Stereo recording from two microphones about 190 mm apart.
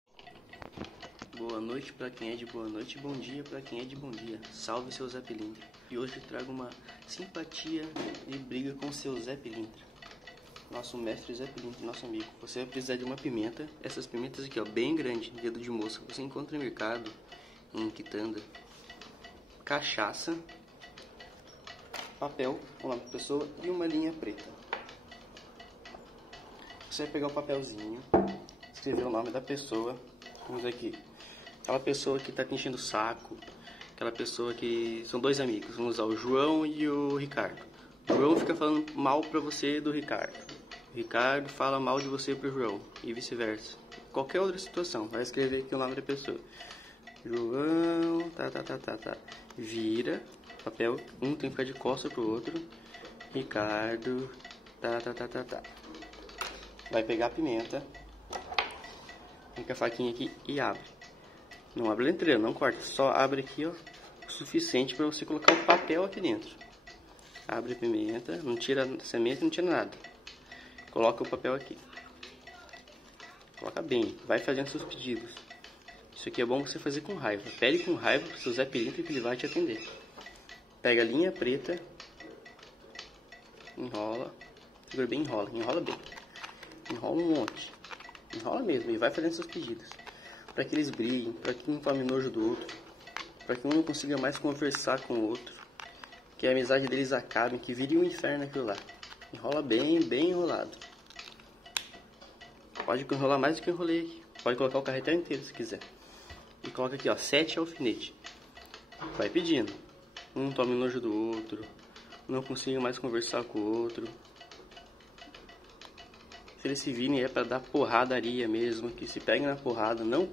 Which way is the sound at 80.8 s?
15° left (ahead or behind).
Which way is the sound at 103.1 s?
5° left (ahead or behind).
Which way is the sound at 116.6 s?
15° left (ahead or behind).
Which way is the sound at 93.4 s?
15° left (ahead or behind).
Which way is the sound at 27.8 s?
Centre (ahead or behind).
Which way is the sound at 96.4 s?
15° left (ahead or behind).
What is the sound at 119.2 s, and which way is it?
Speech, 15° left (ahead or behind).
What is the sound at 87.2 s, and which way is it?
Speech, centre (ahead or behind).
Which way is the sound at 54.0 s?
Centre (ahead or behind).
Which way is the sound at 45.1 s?
20° left (ahead or behind).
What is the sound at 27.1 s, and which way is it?
Speech, 15° right (ahead or behind).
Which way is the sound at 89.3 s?
Centre (ahead or behind).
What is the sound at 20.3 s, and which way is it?
Speech, 5° right (ahead or behind).